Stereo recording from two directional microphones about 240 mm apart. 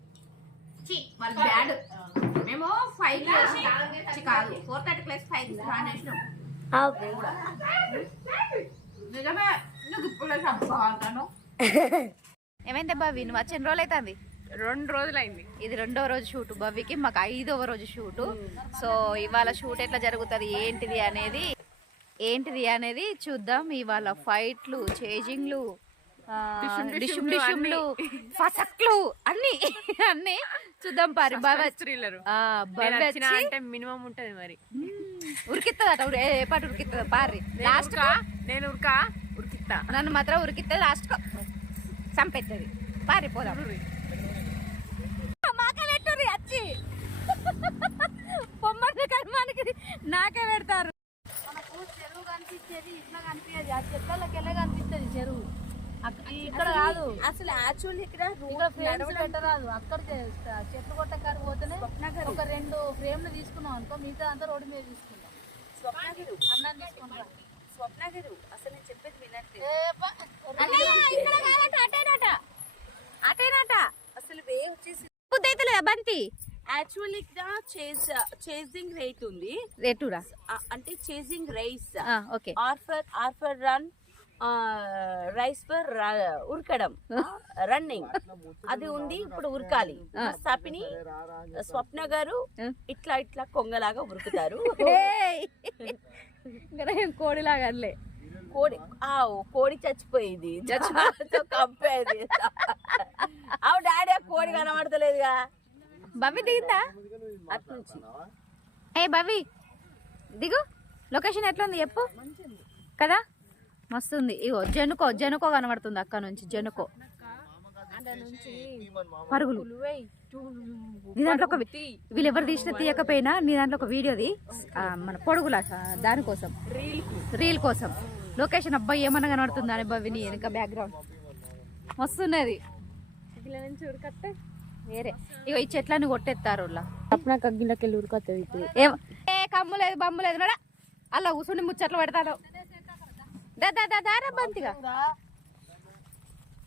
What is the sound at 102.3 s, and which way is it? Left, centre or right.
Speech, centre.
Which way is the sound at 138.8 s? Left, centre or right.
Centre.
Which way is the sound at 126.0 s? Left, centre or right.
Centre.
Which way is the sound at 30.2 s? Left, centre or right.
Centre.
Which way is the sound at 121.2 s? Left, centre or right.
Centre.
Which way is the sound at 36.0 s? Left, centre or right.
Right.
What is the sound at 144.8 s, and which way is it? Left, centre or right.
Speech, centre.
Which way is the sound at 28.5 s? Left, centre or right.
Right.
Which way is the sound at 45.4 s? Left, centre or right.
Centre.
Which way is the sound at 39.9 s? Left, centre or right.
Centre.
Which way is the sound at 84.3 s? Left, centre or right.
Centre.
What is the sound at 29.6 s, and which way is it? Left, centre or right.
Speech, right.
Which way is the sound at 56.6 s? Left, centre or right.
Centre.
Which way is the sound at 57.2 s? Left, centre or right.
Centre.